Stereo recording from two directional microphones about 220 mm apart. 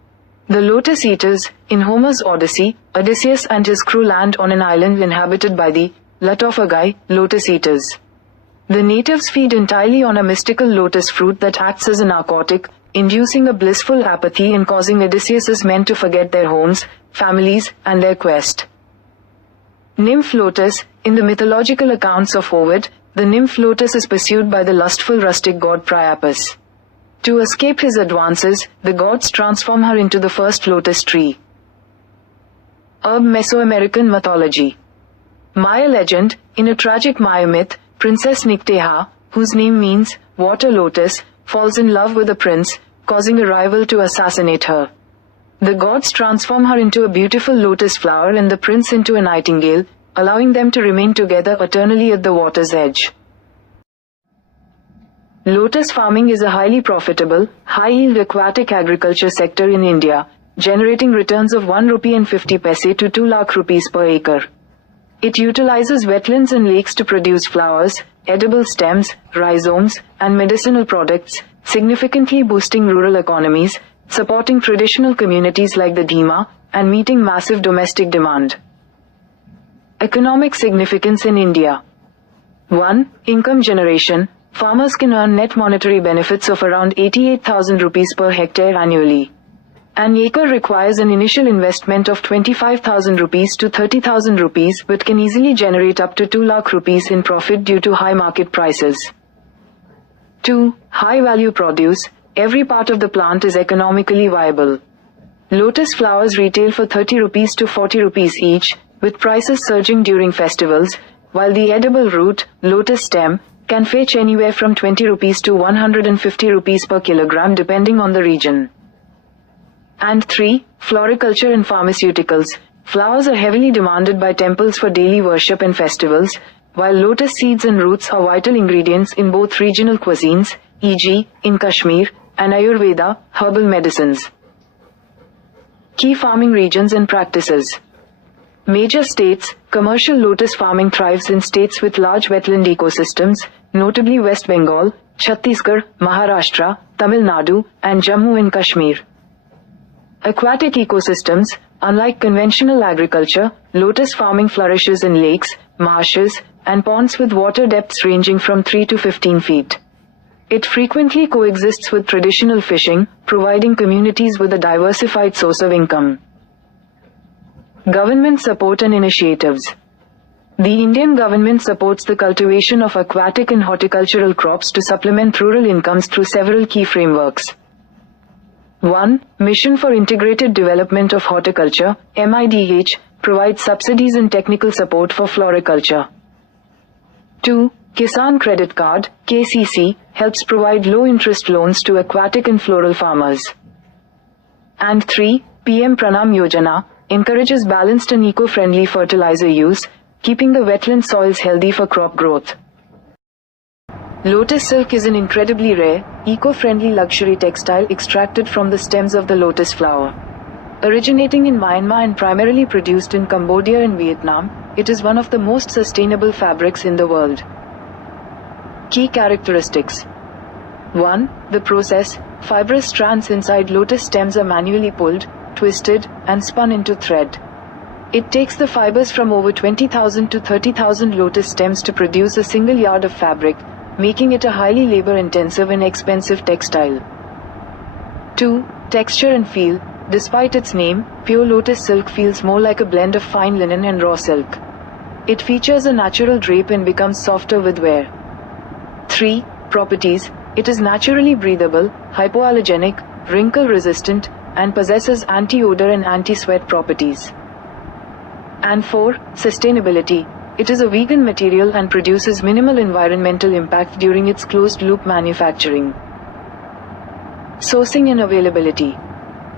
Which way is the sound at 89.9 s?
50° left (ahead or behind).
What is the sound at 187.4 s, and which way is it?
A woman's voice, 50° left (ahead or behind).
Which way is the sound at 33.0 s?
55° left (ahead or behind).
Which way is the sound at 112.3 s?
50° left (ahead or behind).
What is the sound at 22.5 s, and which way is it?
Speech, 55° left (ahead or behind).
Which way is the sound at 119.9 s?
50° left (ahead or behind).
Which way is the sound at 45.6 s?
55° left (ahead or behind).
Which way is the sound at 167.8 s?
50° left (ahead or behind).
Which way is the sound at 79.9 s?
55° left (ahead or behind).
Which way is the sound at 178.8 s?
50° left (ahead or behind).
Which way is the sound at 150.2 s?
50° left (ahead or behind).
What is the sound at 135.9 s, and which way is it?
Speech, 50° left (ahead or behind).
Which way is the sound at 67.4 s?
50° left (ahead or behind).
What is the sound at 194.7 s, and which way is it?
A woman's voice, 50° left (ahead or behind).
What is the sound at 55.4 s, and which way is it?
Speech, 55° left (ahead or behind).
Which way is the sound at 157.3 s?
50° left (ahead or behind).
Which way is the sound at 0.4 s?
55° left (ahead or behind).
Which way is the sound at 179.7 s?
50° left (ahead or behind).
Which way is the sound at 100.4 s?
50° left (ahead or behind).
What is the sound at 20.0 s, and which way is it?
A woman's voice, 55° left (ahead or behind).